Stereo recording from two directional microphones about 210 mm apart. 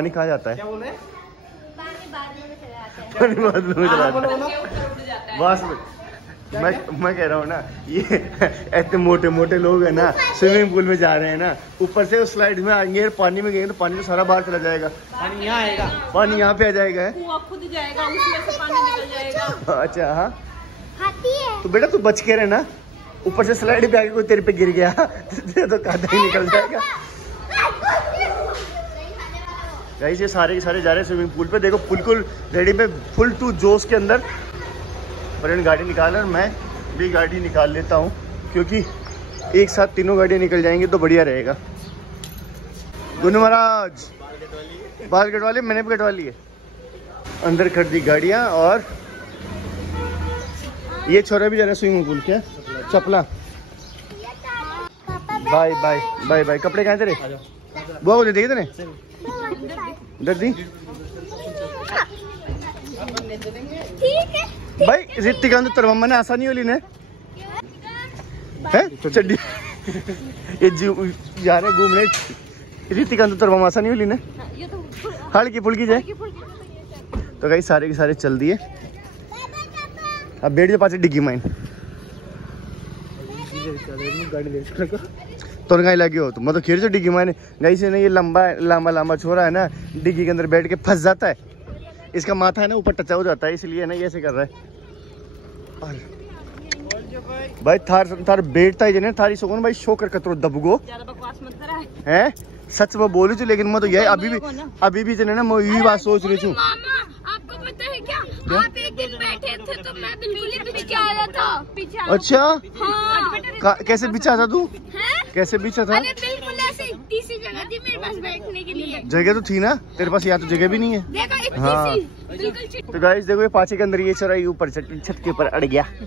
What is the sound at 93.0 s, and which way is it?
A man's voice, 15° left (ahead or behind).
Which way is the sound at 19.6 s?
15° left (ahead or behind).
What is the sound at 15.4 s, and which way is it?
A man's voice, centre (ahead or behind).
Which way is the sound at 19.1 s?
Centre (ahead or behind).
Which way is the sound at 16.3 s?
25° left (ahead or behind).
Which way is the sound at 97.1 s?
40° left (ahead or behind).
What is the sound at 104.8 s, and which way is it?
A man's voice, 5° left (ahead or behind).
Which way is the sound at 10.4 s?
25° left (ahead or behind).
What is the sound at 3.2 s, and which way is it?
A man's voice, 5° left (ahead or behind).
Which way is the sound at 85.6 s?
20° left (ahead or behind).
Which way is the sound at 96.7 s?
25° left (ahead or behind).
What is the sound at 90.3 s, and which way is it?
A man's voice, 10° left (ahead or behind).